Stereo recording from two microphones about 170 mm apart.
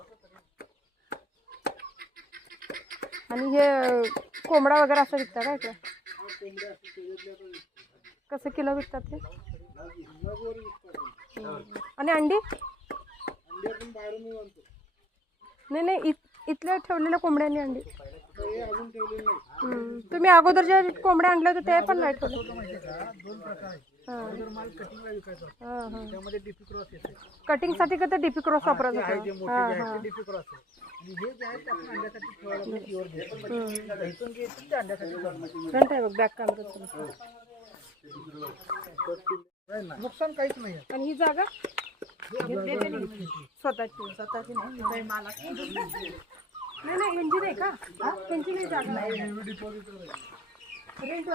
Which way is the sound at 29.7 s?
65° left (ahead or behind).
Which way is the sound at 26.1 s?
65° left (ahead or behind).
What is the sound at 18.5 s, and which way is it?
Speech, 45° left (ahead or behind).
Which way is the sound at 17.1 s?
5° right (ahead or behind).